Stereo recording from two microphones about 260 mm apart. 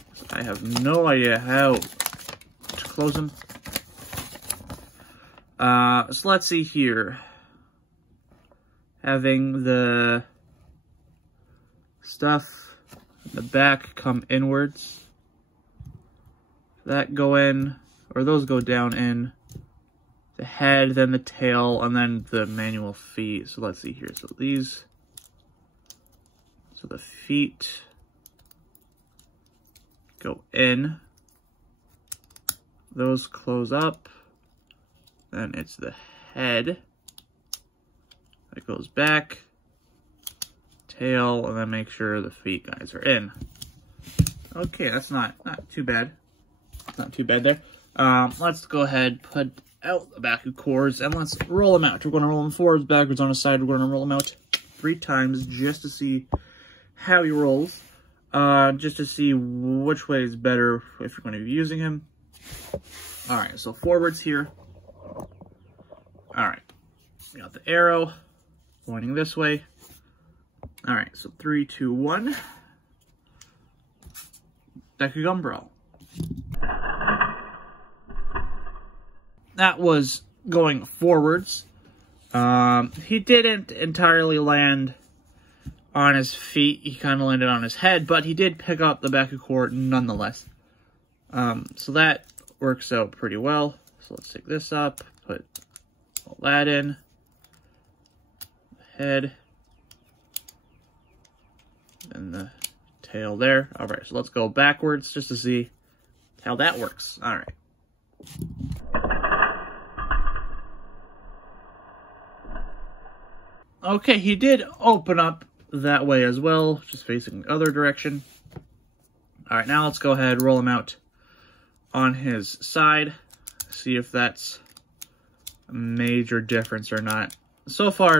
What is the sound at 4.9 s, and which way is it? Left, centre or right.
Speech, centre.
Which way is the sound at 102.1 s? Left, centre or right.
Centre.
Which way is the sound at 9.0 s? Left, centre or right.
Centre.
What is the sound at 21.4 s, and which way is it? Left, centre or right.
Speech, centre.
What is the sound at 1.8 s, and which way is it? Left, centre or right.
Crumpling, centre.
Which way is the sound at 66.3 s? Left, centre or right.
Centre.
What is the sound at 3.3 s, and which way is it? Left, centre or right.
Shuffling cards, centre.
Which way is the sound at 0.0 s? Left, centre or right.
Centre.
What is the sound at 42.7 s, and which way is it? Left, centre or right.
Speech, centre.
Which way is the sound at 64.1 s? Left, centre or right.
Centre.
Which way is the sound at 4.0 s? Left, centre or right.
Centre.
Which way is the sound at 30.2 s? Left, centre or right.
Centre.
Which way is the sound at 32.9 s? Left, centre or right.
Centre.